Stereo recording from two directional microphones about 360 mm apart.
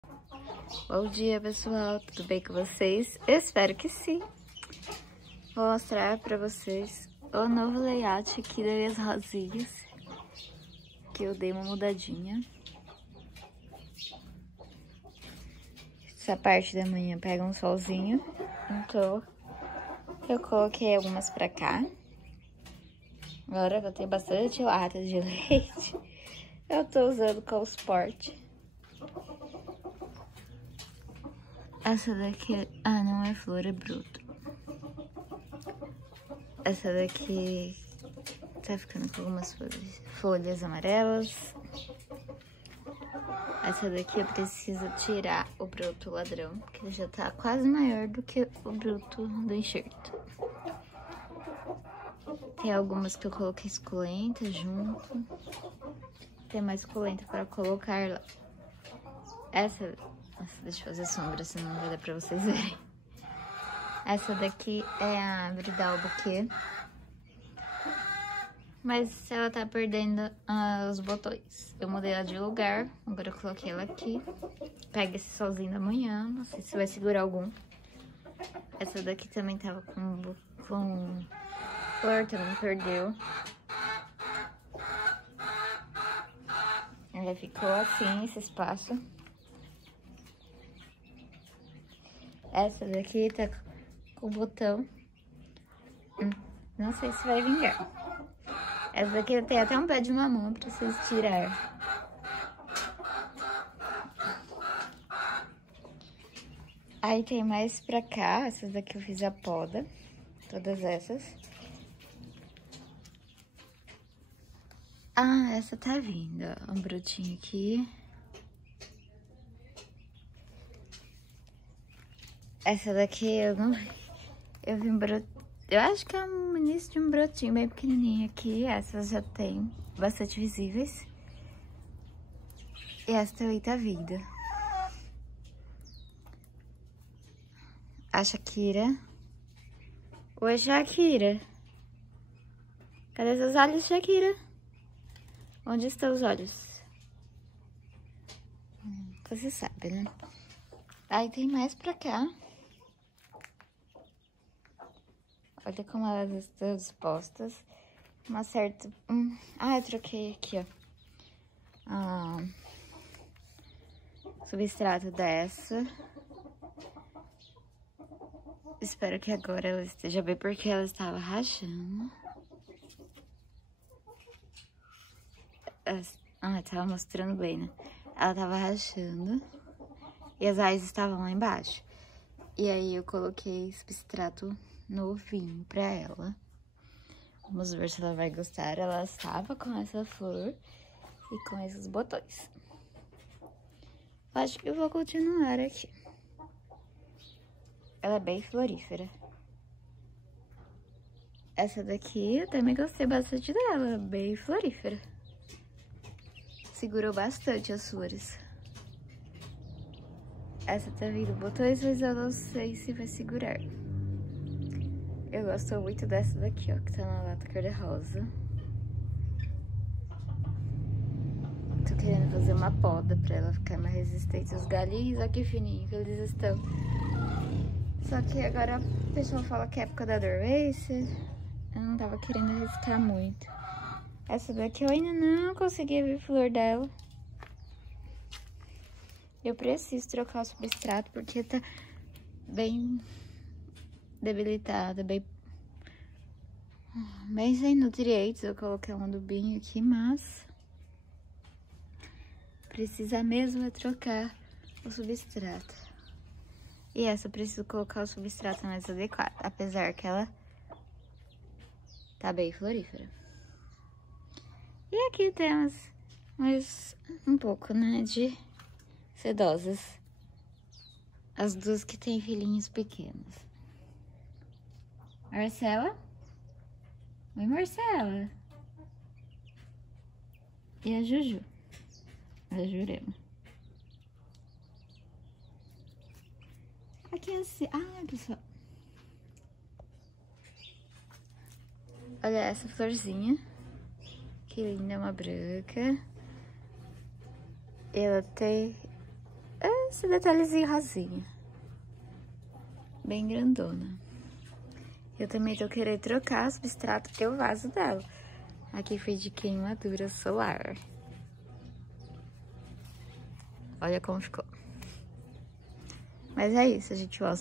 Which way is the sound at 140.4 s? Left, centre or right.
Centre.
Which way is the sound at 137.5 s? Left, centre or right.
Centre.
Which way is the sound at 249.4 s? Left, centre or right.
Centre.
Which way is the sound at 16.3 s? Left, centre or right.
Centre.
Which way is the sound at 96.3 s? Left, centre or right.
Centre.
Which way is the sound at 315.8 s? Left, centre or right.
Centre.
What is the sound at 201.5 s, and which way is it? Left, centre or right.
Speech, centre.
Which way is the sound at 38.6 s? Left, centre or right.
Centre.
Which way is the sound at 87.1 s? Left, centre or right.
Centre.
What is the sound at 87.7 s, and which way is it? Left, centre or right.
Speech, centre.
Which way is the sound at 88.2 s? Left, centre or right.
Centre.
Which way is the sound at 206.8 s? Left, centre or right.
Centre.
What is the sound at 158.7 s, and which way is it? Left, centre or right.
A woman's voice, centre.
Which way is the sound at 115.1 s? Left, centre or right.
Centre.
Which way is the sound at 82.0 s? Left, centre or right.
Centre.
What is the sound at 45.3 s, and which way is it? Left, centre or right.
Speech, centre.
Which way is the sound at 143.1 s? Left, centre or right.
Centre.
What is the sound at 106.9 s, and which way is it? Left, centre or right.
A woman's voice, centre.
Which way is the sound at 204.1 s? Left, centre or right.
Centre.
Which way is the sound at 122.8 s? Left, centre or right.
Centre.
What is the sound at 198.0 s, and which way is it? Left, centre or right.
Speech, centre.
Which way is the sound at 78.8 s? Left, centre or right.
Centre.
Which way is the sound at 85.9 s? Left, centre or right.
Centre.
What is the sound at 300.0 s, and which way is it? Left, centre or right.
Speech, centre.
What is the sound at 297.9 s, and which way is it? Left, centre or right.
Speech, centre.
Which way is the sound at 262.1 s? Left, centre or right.
Centre.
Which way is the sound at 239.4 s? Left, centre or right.
Centre.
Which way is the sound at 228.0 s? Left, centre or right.
Centre.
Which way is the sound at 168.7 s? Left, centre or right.
Centre.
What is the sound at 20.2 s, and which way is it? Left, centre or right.
Speech, centre.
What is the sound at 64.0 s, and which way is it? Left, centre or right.
A woman's voice, centre.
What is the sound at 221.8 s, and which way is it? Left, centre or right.
A woman's voice, centre.